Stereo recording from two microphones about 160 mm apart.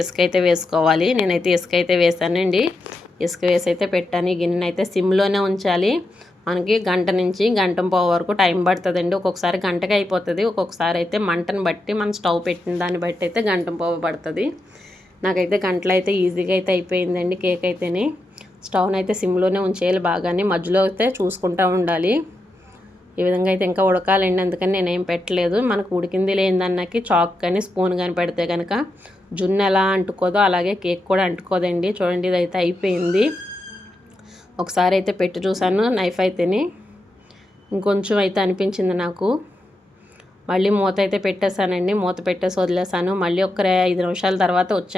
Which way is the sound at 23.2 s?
10° right (ahead or behind).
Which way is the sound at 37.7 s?
10° right (ahead or behind).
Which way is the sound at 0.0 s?
5° right (ahead or behind).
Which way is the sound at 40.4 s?
5° right (ahead or behind).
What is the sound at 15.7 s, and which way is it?
Speech, 15° right (ahead or behind).